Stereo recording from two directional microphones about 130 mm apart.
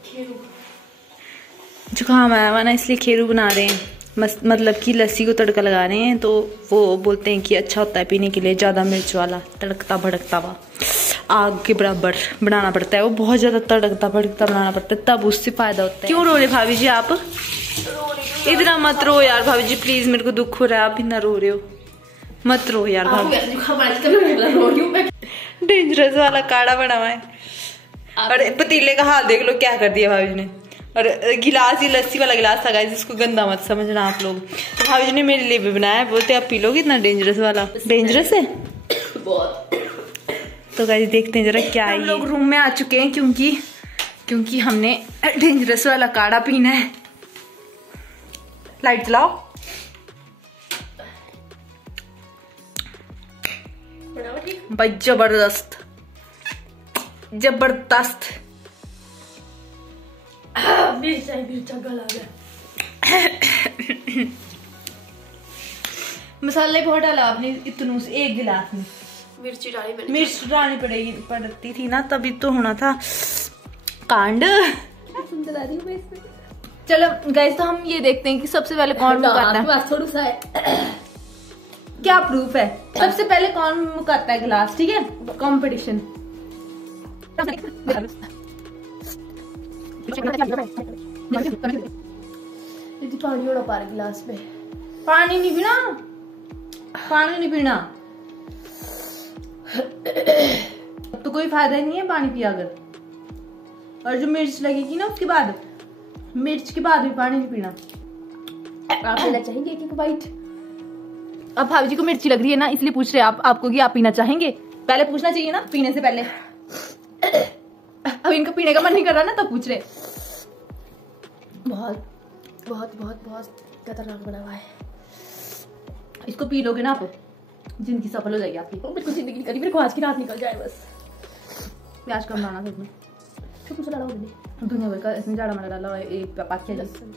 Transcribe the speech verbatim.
जुकाम आया हुआ ना, इसलिए खीरू बना रहे हैं, मतलब कि लस्सी को तड़का लगा रहे हैं। तो वो बोलते हैं कि अच्छा होता है पीने के लिए, ज़्यादा मिर्च वाला तड़कता भड़कता हुआ आग के बराबर बनाना पड़ता है, वो बहुत ज़्यादा तड़कता भड़कता बनाना पड़ता है, तब उससे फ़ायदा होता है। क्यों रो रहे भाभी जी आप? इतना मत रो यार भाभी जी प्लीज़, मेरे को दुख हो रहा है, आप इतना रो रहे हो, मत रो यार भाभी। डेंजरस वाला काढ़ा बना हुआ है। और पतीले का हाल देख लो क्या कर दिया भाभी जी ने। और गिलास, ये लस्सी वाला गिलास था गाइस, इसको गंदा मत समझना आप लोग। तो भाभी जी ने मेरे लिए भी बनाया, बोलते आप पी लोगे, इतना डेंजरस वाला। डेंजरस है बहुत। तो गाइस देखते हैं जरा क्या है। हम लोग रूम में आ चुके हैं क्योंकि क्योंकि हमने डेंजरस वाला काढ़ा पीना है। लाइट चलाओ। भाई जबरदस्त जबरदस्त। मिर्चा मिर्चा गला गया। मसाले बहुत डाला आपने इतनू से, एक गिलास में मिर्ची डाली मैंने। मिर्च डालनी पड़ेगी, पड़ती थी ना तभी तो होना था कांड। सुंदर आ रही है इसमें। चलो गाइस तो हम ये देखते हैं कि सबसे पहले कौन मुकाता है। थोड़ा सा है क्या प्रूफ है? सबसे पहले कौन मुकाता है गिलास, ठीक है? कंपटीशन। पानी होना पा रहा गिलास में। पानी नहीं पीना, पानी नहीं पीना तो कोई फायदा ही नहीं है पानी पिया अगर। और जो मिर्च लगेगी ना उसके बाद, मिर्च के बाद भी पानी नहीं पीना। आप पीना चाहेंगे एक एक बाइट? अब भाभी जी को मिर्ची लग रही है ना, इसलिए पूछ रहे हैं आप आपको कि आप पीना चाहेंगे। पहले पूछना चाहिए ना पीने से पहले। अब इनका पीने का मन नहीं कर रहा ना तब पूछ रहे। बहुत बहुत बहुत बहुत खतरनाक बना हुआ है। इसको पी लोगे ना आप, जिंदगी सफल हो जाएगी आपकी। बिल्कुल जिंदगी निकली, मेरे को आज की रात निकल जाए बस। प्याज कम डालना था इसमें, दुनिया भर का इसमें जाड़ा मना डाला एक पाँच के लहसुन।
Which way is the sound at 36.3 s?
10° left (ahead or behind).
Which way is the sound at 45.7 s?
25° left (ahead or behind).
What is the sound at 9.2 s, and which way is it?
Speech, 20° left (ahead or behind).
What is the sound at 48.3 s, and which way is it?
Music, 20° left (ahead or behind).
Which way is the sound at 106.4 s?
Centre (ahead or behind).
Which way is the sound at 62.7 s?
15° left (ahead or behind).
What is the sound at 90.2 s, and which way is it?
Speech, 15° left (ahead or behind).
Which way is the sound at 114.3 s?
5° left (ahead or behind).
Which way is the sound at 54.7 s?
25° left (ahead or behind).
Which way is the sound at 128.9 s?
25° left (ahead or behind).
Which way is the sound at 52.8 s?
20° left (ahead or behind).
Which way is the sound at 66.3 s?
30° right (ahead or behind).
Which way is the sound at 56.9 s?
20° left (ahead or behind).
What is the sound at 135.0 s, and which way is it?
Speech, 10° right (ahead or behind).